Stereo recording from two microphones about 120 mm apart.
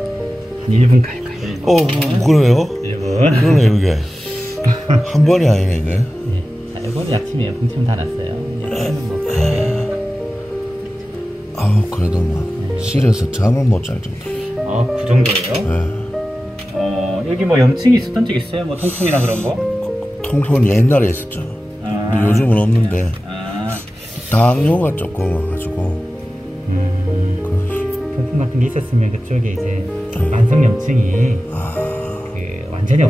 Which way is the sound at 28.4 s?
70° right (ahead or behind).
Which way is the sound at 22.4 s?
10° left (ahead or behind).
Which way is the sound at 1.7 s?
Centre (ahead or behind).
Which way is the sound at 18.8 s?
20° right (ahead or behind).